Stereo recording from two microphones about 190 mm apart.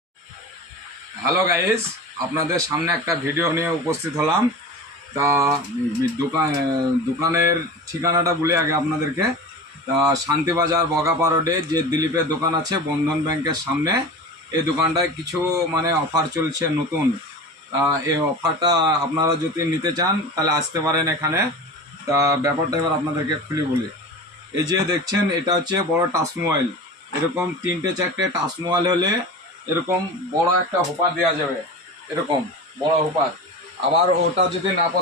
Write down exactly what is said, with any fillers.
Hello guys, আপনাদের সামনে একটা ভিডিও নিয়ে উপস্থিত হলাম। তা দোকান দোকানের ঠিকানাটা বলি আগে আপনাদেরকে। তা শান্তিবাজার বগাপা রোডে যে দিলীপের দোকান আছে বন্ধন ব্যাংকের সামনে, এই দোকানটায় কিছু মানে অফার চলছে নতুন। তা এই অফারটা আপনারা যদি নিতে চান তাহলে আসতে পারেন এখানে। তা ব্যাপারটা এবার আপনাদেরকে খুলে বলি। এই যে দেখছেন, এটা হচ্ছে বড় টাচ মোবাইল। এরকম তিনটে চারটে টাচ মোবাইল হলে এরকম বড় একটা হোপার দেওয়া যাবে, এরকম বড় হোপার। আবার ওটা যদি না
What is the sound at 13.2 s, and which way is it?
A man's voice, 20° right (ahead or behind).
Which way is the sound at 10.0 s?
20° right (ahead or behind).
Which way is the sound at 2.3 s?
15° right (ahead or behind).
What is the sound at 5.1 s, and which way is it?
A man's voice, 15° right (ahead or behind).